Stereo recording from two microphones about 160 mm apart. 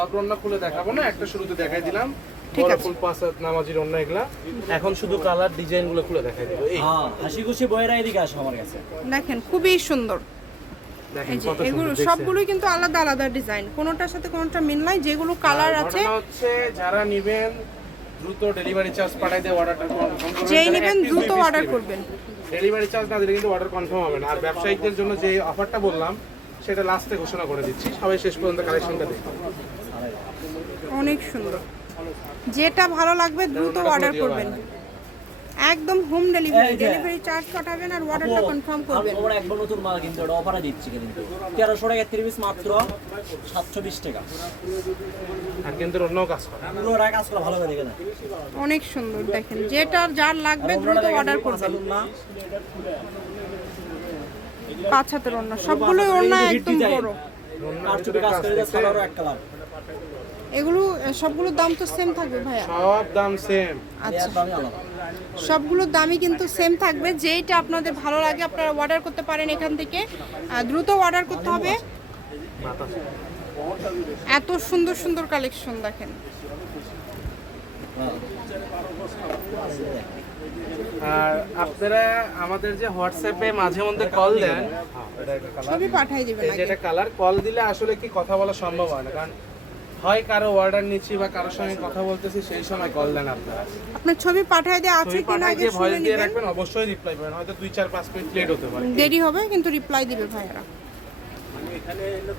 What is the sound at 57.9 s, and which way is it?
A man's voice, 40° right (ahead or behind).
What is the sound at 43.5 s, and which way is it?
Speech, 40° right (ahead or behind).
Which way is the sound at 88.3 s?
5° left (ahead or behind).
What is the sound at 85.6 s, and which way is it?
Speech, 25° right (ahead or behind).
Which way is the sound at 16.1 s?
15° left (ahead or behind).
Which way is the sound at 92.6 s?
20° left (ahead or behind).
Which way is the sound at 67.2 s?
Centre (ahead or behind).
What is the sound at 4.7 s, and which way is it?
Speech, 15° right (ahead or behind).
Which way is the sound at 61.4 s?
30° right (ahead or behind).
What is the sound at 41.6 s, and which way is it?
Speech, 35° right (ahead or behind).